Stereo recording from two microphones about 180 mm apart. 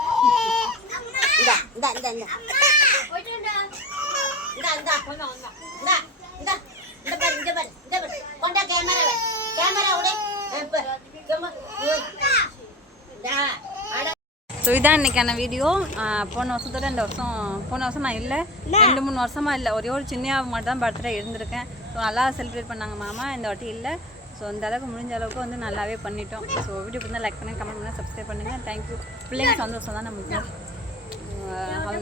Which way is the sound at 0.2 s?
Centre (ahead or behind).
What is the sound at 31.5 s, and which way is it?
Speech, centre (ahead or behind).